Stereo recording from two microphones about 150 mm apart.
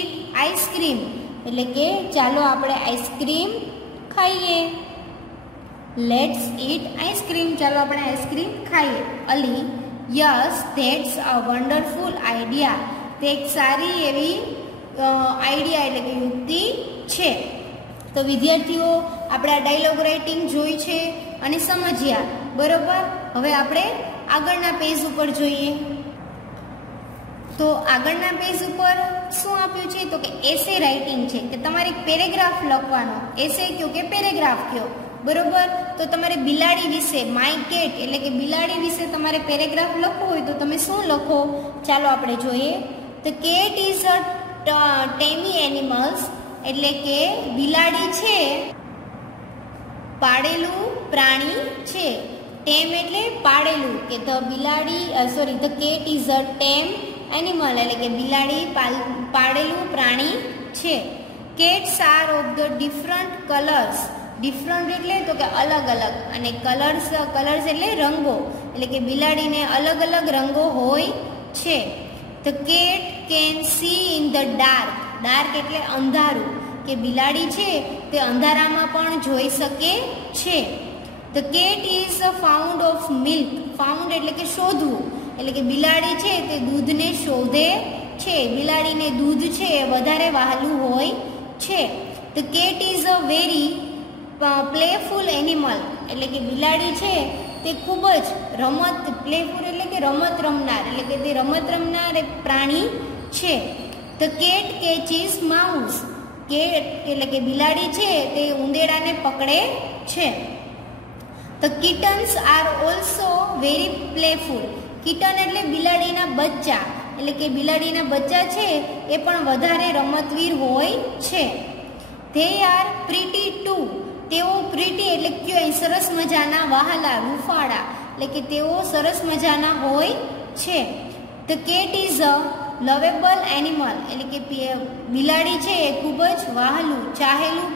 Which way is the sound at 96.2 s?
40° left (ahead or behind).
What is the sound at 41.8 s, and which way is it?
A woman's voice, 40° left (ahead or behind).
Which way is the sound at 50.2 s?
55° left (ahead or behind).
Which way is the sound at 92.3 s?
50° left (ahead or behind).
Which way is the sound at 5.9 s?
40° left (ahead or behind).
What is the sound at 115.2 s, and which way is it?
A woman's voice, 50° left (ahead or behind).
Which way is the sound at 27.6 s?
60° left (ahead or behind).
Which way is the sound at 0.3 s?
60° left (ahead or behind).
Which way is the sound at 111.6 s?
50° left (ahead or behind).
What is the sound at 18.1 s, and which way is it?
A woman's voice, 35° left (ahead or behind).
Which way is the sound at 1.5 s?
35° left (ahead or behind).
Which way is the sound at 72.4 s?
55° left (ahead or behind).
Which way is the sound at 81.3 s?
50° left (ahead or behind).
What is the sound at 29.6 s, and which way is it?
A woman's voice, 60° left (ahead or behind).